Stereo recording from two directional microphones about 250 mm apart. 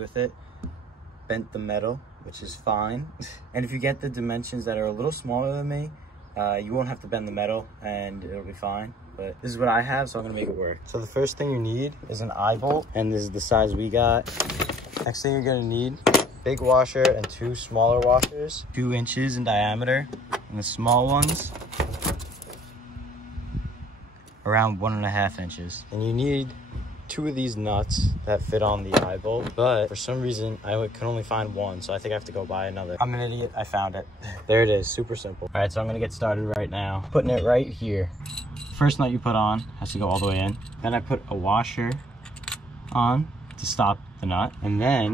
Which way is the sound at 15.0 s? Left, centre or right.
Centre.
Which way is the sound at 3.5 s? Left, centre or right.
Centre.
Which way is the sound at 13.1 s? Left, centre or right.
Right.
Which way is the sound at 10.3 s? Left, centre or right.
Right.